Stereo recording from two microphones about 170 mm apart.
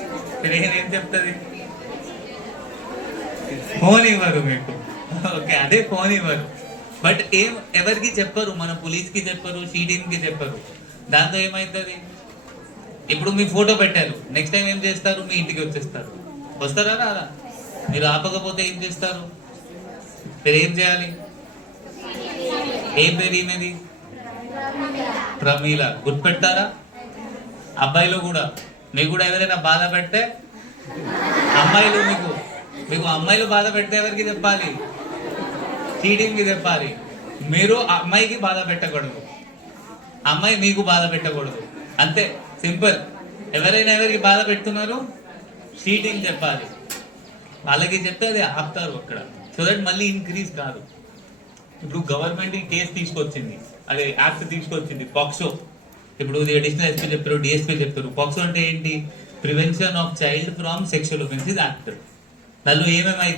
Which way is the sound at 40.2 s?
40° left (ahead or behind).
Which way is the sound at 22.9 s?
40° left (ahead or behind).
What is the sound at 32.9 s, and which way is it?
A man's voice, 40° left (ahead or behind).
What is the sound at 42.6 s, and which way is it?
A man's voice, 40° left (ahead or behind).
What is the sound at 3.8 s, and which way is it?
A man's voice, 45° left (ahead or behind).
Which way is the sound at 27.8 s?
40° left (ahead or behind).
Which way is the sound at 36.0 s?
40° left (ahead or behind).